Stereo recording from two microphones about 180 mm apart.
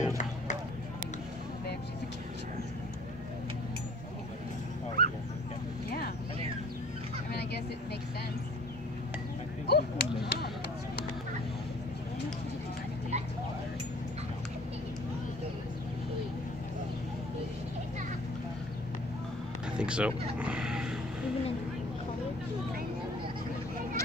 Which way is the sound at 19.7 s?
5° right (ahead or behind).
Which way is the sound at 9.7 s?
65° left (ahead or behind).